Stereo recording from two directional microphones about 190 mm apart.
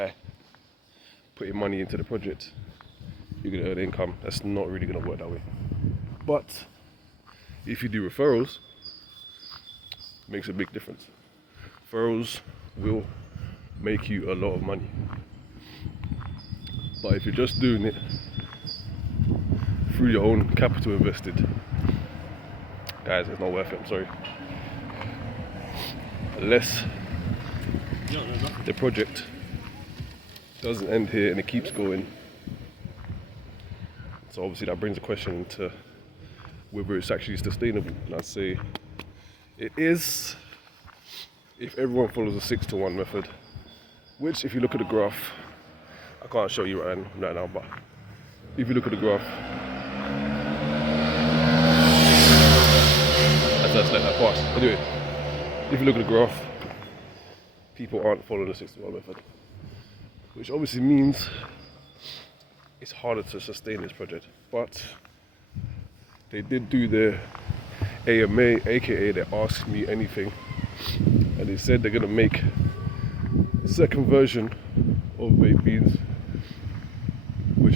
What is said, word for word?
putting money into the project, you're going to earn income. That's not really going to work that way. But if you do referrals, it makes a big difference. Referrals will make you a lot of money. But if you're just doing it through your own capital invested, guys, it's not worth it, I'm sorry. Unless the project doesn't end here and it keeps going. So obviously that brings a question into whether it's actually sustainable. And I'd say it is if everyone follows a six to one method, which if you look at the graph, I can't show you right now, but if you look at the graph, that's let that pass. Anyway, if you look at the graph, people aren't following the six to one method, which obviously means it's harder to sustain this project. But they did do their A M A, aka they asked me anything, and they said they're gonna make a second version of baked beans, which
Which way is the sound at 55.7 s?
5° left (ahead or behind).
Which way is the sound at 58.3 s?
5° left (ahead or behind).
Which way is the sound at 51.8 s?
30° right (ahead or behind).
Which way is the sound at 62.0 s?
Centre (ahead or behind).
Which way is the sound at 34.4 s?
Centre (ahead or behind).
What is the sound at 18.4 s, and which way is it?
Cricket, 5° left (ahead or behind).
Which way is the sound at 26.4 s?
10° left (ahead or behind).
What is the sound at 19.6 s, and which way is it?
Speech, 5° left (ahead or behind).